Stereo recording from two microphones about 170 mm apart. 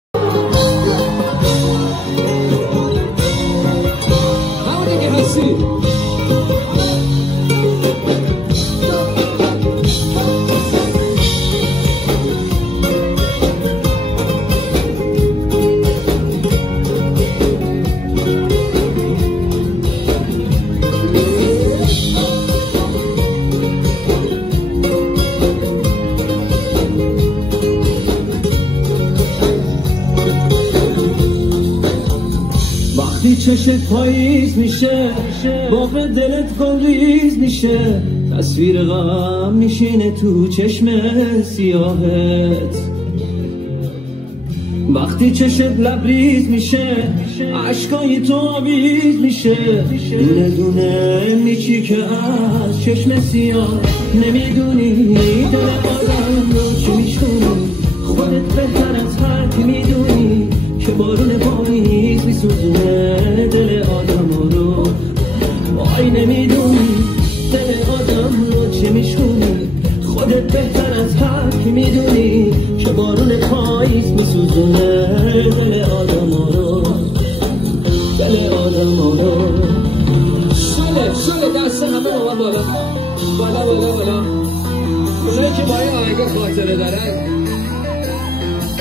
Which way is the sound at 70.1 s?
35° right (ahead or behind).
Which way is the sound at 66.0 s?
35° right (ahead or behind).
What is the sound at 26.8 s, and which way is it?
Music, 30° right (ahead or behind).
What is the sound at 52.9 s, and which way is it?
Music, 35° right (ahead or behind).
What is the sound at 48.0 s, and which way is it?
Music, 40° right (ahead or behind).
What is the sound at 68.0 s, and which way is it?
Music, 35° right (ahead or behind).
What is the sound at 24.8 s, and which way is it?
Music, 30° right (ahead or behind).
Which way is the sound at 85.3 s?
40° right (ahead or behind).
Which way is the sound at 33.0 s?
35° right (ahead or behind).